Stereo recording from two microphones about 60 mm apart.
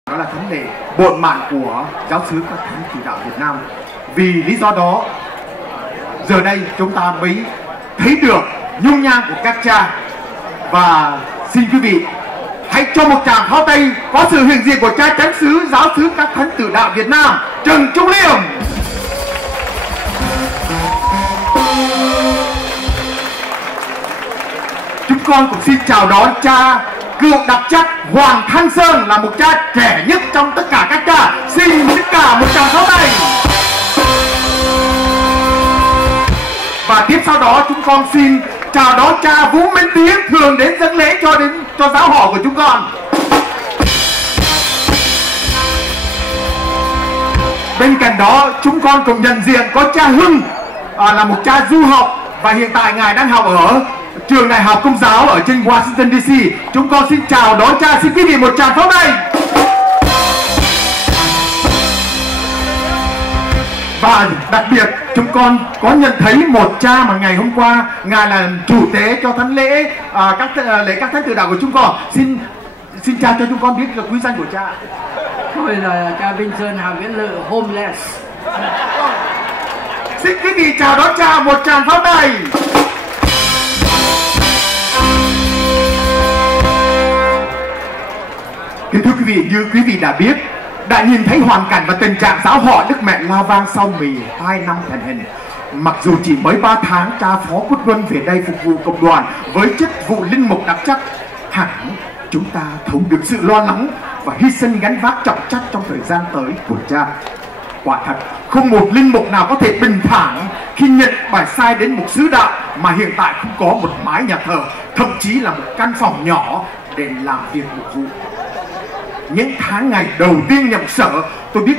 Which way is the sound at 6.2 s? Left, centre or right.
Right.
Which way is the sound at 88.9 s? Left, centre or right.
Right.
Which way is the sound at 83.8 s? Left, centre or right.
Right.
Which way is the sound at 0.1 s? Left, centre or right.
Right.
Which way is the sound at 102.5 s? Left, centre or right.
Right.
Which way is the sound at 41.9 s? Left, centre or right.
Right.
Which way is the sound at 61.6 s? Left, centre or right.
Centre.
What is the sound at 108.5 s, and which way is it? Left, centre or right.
A man's voice, right.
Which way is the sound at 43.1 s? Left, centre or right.
Centre.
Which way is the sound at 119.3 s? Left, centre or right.
Right.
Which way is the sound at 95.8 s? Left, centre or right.
Right.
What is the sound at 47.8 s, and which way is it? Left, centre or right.
A man's voice, right.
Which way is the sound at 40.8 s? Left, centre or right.
Right.